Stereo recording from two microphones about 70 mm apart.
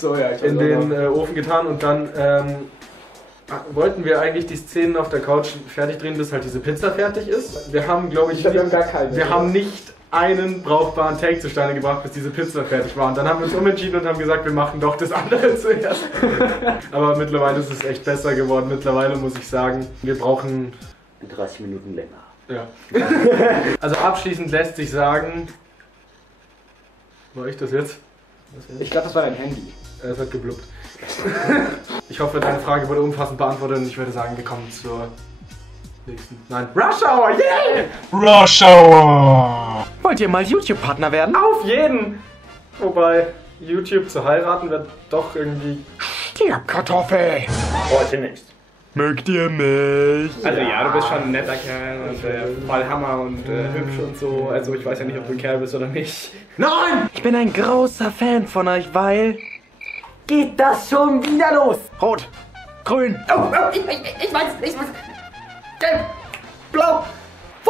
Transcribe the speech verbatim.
so, ja, in den äh, Ofen getan und dann ähm, wollten wir eigentlich die Szenen auf der Couch fertig drehen, bis halt diese Pizza fertig ist. Wir haben, glaube ich, ich glaub, wir haben gar keine. Wir haben nicht einen brauchbaren Take zustande gebracht, bis diese Pizza fertig war. Und dann haben wir uns umentschieden und haben gesagt, wir machen doch das andere zuerst. Aber mittlerweile ist es echt besser geworden. Mittlerweile muss ich sagen, wir brauchen dreißig Minuten länger. Ja. Also abschließend lässt sich sagen, war ich das jetzt? Ich glaube, das war dein Handy. Es hat geblubbt. Ich hoffe, deine Frage wurde umfassend beantwortet und ich würde sagen, wir kommen zur nächsten. Nein. Rush Hour! Yeah! Rush Hour! Wollt ihr mal YouTube-Partner werden? Auf jeden! Wobei, YouTube zu heiraten wird doch irgendwie... Stirb, Kartoffel! Heute nicht. Mögt ihr mich? Also ja, ja, du bist schon ein netter Kerl und äh, voll Hammer und äh, hübsch und so. Also ich weiß ja nicht, ob du ein Kerl bist oder nicht. Nein! Ich bin ein großer Fan von euch, weil... Geht das schon wieder los? Rot, grün. Oh, oh, ich, ich, ich weiß, ich weiß. Gelb, blau.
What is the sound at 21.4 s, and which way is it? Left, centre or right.
Speech, right.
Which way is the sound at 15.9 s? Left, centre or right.
Left.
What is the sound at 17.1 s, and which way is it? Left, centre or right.
Speech, centre.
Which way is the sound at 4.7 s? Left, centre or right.
Centre.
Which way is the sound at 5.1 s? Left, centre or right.
Centre.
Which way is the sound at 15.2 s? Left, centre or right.
Centre.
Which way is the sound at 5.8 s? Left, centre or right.
Centre.